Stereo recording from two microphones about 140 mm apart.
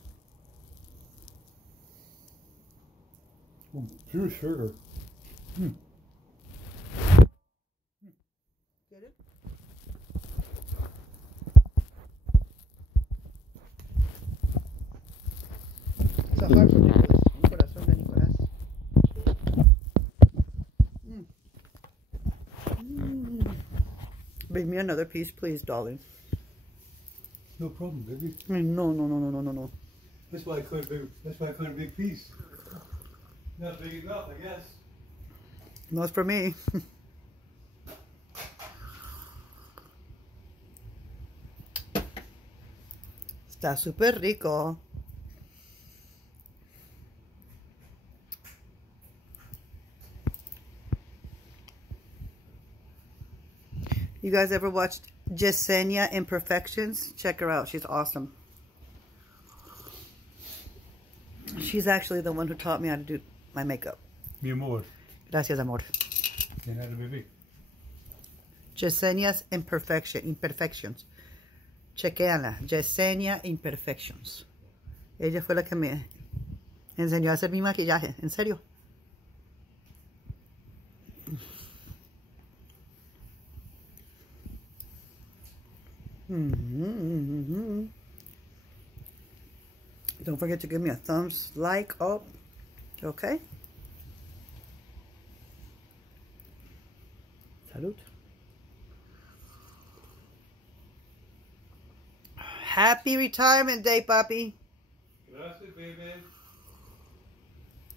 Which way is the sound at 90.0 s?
25° right (ahead or behind).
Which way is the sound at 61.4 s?
10° right (ahead or behind).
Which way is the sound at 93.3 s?
25° right (ahead or behind).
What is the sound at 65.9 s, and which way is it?
Coin, 75° left (ahead or behind).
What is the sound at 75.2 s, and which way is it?
Speech, 25° right (ahead or behind).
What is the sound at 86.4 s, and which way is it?
Music, 25° right (ahead or behind).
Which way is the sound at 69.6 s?
20° right (ahead or behind).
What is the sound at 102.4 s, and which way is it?
Speech, 35° right (ahead or behind).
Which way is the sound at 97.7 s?
20° right (ahead or behind).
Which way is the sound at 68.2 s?
35° right (ahead or behind).